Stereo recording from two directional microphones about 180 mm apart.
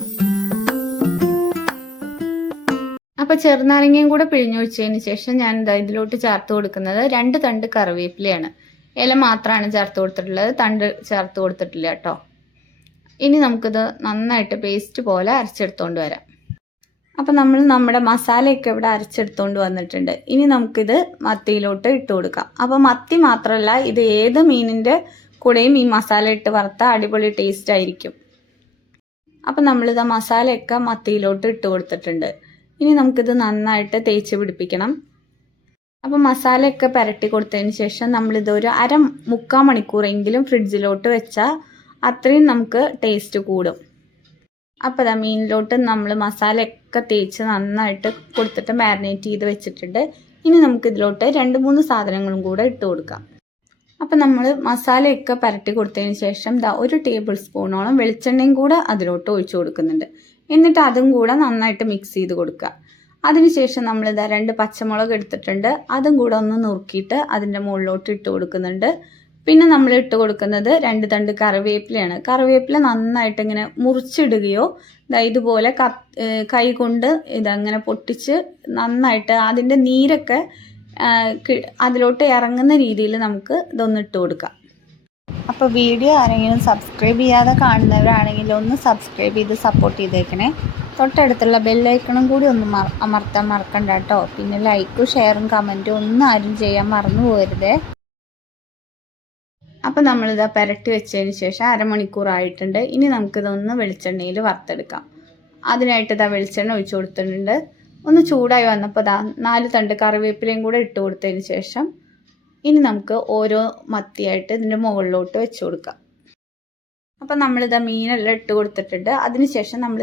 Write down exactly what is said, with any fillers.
അപ്പോൾ ചെറുനാരങ്ങയും കൂടെ പിഴിഞ്ഞൊഴിച്ചതിന് ശേഷം ഞാൻ ഇതിലോട്ട് ചേർത്ത് കൊടുക്കുന്നത് രണ്ട് തണ്ട് കറിവേപ്പിലയാണ്. ഇല മാത്രമാണ് ചേർത്ത് കൊടുത്തിട്ടുള്ളത്, തണ്ട് ചേർത്ത് കൊടുത്തിട്ടില്ല കേട്ടോ. ഇനി നമുക്കിത് നന്നായിട്ട് പേസ്റ്റ് പോലെ അരച്ചെടുത്തുകൊണ്ട് വരാം. അപ്പോൾ നമ്മൾ നമ്മുടെ മസാലയൊക്കെ ഇവിടെ അരച്ചെടുത്തുകൊണ്ട് വന്നിട്ടുണ്ട്. ഇനി നമുക്കിത് മത്തിയിലോട്ട് ഇട്ട് കൊടുക്കാം. അപ്പോൾ മത്തി മാത്രമല്ല, ഇത് ഏത് മീനിൻ്റെ കൂടെയും ഈ മസാല ഇട്ട് വറുത്ത അടിപൊളി ടേസ്റ്റ് ആയിരിക്കും. അപ്പോൾ നമ്മളിത് മസാലയൊക്കെ മത്തിയിലോട്ട് ഇട്ട് കൊടുത്തിട്ടുണ്ട്. ഇനി നമുക്കിത് നന്നായിട്ട് തേച്ച് പിടിപ്പിക്കണം. അപ്പോൾ മസാലയൊക്കെ പുരട്ടി കൊടുത്തതിന് ശേഷം നമ്മളിതൊരു അര മുക്കാൽ മണിക്കൂറെങ്കിലും ഫ്രിഡ്ജിലോട്ട് വെച്ചാൽ അത്രയും നമുക്ക് ടേസ്റ്റ് കൂടും. അപ്പോൾ അതാ മീനിലോട്ട് നമ്മൾ മസാലയൊക്കെ തേച്ച് നന്നായിട്ട് കൊടുത്തിട്ട് മാരിനേറ്റ് ചെയ്ത് വെച്ചിട്ടുണ്ട്. ഇനി നമുക്കിതിലോട്ട് രണ്ട് മൂന്ന് സാധനങ്ങളും കൂടെ ഇട്ട് കൊടുക്കാം. അപ്പോൾ നമ്മൾ മസാലയൊക്കെ പുരട്ടി കൊടുത്തതിന് ശേഷം ദാ ഒരു ടേബിൾ സ്പൂണോളം വെളിച്ചെണ്ണയും കൂടെ അതിലോട്ട് ഒഴിച്ചു കൊടുക്കുന്നുണ്ട്. എന്നിട്ട് അതും കൂടെ നന്നായിട്ട് മിക്സ് ചെയ്ത് കൊടുക്കുക. അതിനുശേഷം നമ്മളിതാ രണ്ട് പച്ചമുളക് എടുത്തിട്ടുണ്ട്, അതും കൂടെ ഒന്ന് നുറുക്കിയിട്ട് അതിൻ്റെ മുകളിലോട്ട് ഇട്ട് കൊടുക്കുന്നുണ്ട്. പിന്നെ നമ്മൾ ഇട്ട് കൊടുക്കുന്നത് രണ്ട് തണ്ട് കറിവേപ്പിലയാണ്. കറിവേപ്പില നന്നായിട്ട് ഇങ്ങനെ മുറിച്ചിടുകയോ ഇതുപോലെ ക കൈ കൊണ്ട് ഇതങ്ങനെ പൊട്ടിച്ച് നന്നായിട്ട് അതിൻ്റെ നീരൊക്കെ അതിലോട്ട് ഇറങ്ങുന്ന രീതിയിൽ നമുക്ക് ഇതൊന്ന് ഇട്ട് കൊടുക്കാം. അപ്പോൾ വീഡിയോ ആരെങ്കിലും സബ്സ്ക്രൈബ് ചെയ്യാതെ കാണുന്നവരാണെങ്കിൽ ഒന്ന് സബ്സ്ക്രൈബ് ചെയ്ത് സപ്പോർട്ട് ചെയ്തേക്കണേ. തൊട്ടടുത്തുള്ള ബെല്ലൈക്കണും കൂടി ഒന്ന് അമർത്താൻ മറക്കണ്ട കേട്ടോ. പിന്നെ ലൈക്കും ഷെയറും കമൻറ്റും ഒന്നും ആരും ചെയ്യാൻ മറന്നു പോകരുതേ. അപ്പോൾ നമ്മളിത് പുരട്ടി വെച്ചതിന് ശേഷം അരമണിക്കൂറായിട്ടുണ്ട്. ഇനി നമുക്കിതൊന്ന് വെളിച്ചെണ്ണയിൽ വറുത്തെടുക്കാം. അതിനായിട്ട് ഇതാ വെളിച്ചെണ്ണ ഒഴിച്ചു കൊടുത്തിട്ടുണ്ട്. ഒന്ന് ചൂടായി വന്നപ്പോൾ ഇതാ നാല് തണ്ട് കറിവേപ്പിലയും കൂടെ ഇട്ട് കൊടുത്തതിന് ശേഷം ഇനി നമുക്ക് ഓരോ മത്തിയായിട്ട് ഇതിൻ്റെ മുകളിലോട്ട് വെച്ച് കൊടുക്കാം. അപ്പം നമ്മളിത് മീനെല്ലാം ഇട്ട് കൊടുത്തിട്ടുണ്ട്. അതിന് ശേഷം നമ്മൾ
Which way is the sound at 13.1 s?
20° left (ahead or behind).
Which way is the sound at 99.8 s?
15° left (ahead or behind).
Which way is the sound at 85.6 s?
30° left (ahead or behind).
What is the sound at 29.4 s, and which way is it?
Speech, 20° left (ahead or behind).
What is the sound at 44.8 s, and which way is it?
Speech, 20° left (ahead or behind).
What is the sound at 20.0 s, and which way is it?
Speech, 20° left (ahead or behind).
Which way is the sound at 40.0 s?
20° left (ahead or behind).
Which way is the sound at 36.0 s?
20° left (ahead or behind).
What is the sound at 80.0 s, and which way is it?
A woman's voice, 25° left (ahead or behind).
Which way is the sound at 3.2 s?
20° left (ahead or behind).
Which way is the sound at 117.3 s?
15° left (ahead or behind).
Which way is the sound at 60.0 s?
20° left (ahead or behind).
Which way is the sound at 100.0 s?
15° left (ahead or behind).